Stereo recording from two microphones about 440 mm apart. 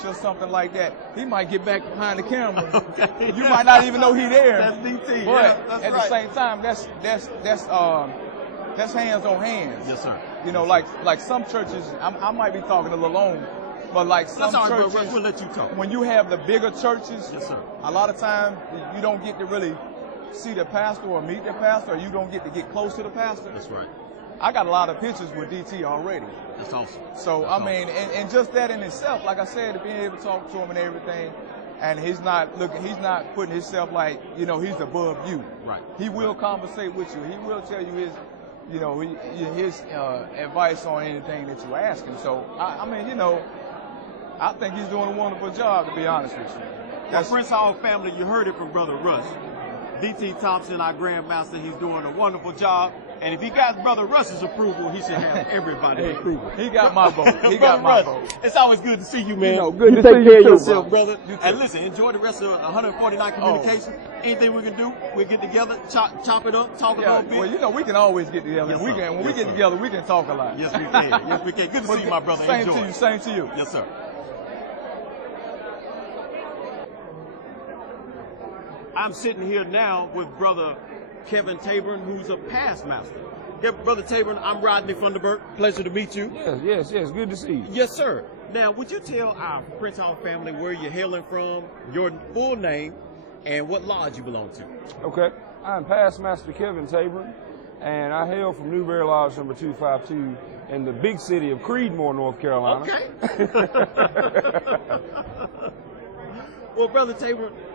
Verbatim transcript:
or something like that, he might get back behind the camera. Okay, you yeah. might not even know he there. That's D T. But yeah, that's at right. the same time, that's that's that's um that's hands on hands. Yes, sir. You know, yes, like sir. like some churches, I, I might be talking a little long, but like some that's churches, right, we'll let you talk. When you have the bigger churches, yes, sir. A lot of times you don't get to really see the pastor or meet the pastor, or you don't get to get close to the pastor. That's right. I got a lot of pictures with D T already. That's awesome. So, That's I mean, awesome. and, and just that in itself, like I said, being able to talk to him and everything, and he's not looking, he's not putting himself like, you know, he's above you. Right. He will right. conversate with you. He will tell you his, you know, his uh, advice on anything that you ask him. So, I, I mean, you know, I think he's doing a wonderful job, to be honest with you. That's Prince Hall family, you heard it from Brother Russ. D T Thompson, our Grandmaster, he's doing a wonderful job. And if he got Brother Russ's approval, he should have everybody's approval. He got my vote. He got my vote. It's always good to see you, man. You know, good you to take see care you of yourself, brother. You and listen, enjoy the rest of one forty-nine Communications. Oh. Anything we can do, we get together, chop, chop it up, talk yeah, a little bit. Well, you know, we can always get together. Yes, we can, when yes, we get sir. together, we can talk a lot. Yes, we can. Yes, we can. Good to see you, my brother. Same enjoy. to you. Same to you. Yes, sir. I'm sitting here now with Brother Kevin Taborn, who's a past master. Yeah, Brother Taborn, I'm Rodney Funderburk. Pleasure to meet you. Yes, yes, yes. Good to see you. Yes, sir. Now, would you tell our Prince Hall family where you're hailing from, your full name, and what lodge you belong to? Okay. I'm past master Kevin Taborn, and I hail from Newberry Lodge number two five two in the big city of Creedmoor, North Carolina. Okay. Well, Brother Taborn,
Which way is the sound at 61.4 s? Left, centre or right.
Left.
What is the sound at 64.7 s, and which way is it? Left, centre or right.
A man's voice, left.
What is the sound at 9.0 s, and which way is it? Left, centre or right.
A man's voice, right.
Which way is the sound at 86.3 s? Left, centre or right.
Right.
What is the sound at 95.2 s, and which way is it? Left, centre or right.
A man's voice, right.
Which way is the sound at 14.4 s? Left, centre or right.
Left.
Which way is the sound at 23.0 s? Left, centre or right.
Right.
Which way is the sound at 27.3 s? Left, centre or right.
Right.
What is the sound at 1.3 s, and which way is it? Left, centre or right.
A man's voice, right.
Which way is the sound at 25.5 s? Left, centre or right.
Right.